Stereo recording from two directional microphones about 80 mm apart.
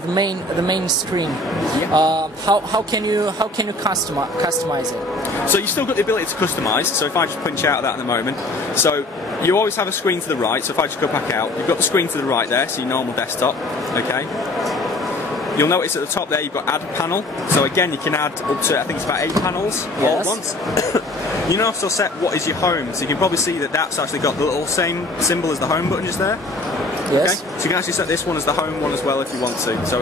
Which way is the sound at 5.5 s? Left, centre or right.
Left.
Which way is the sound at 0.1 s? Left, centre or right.
Right.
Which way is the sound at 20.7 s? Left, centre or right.
Left.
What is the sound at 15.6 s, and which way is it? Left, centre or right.
Speech, left.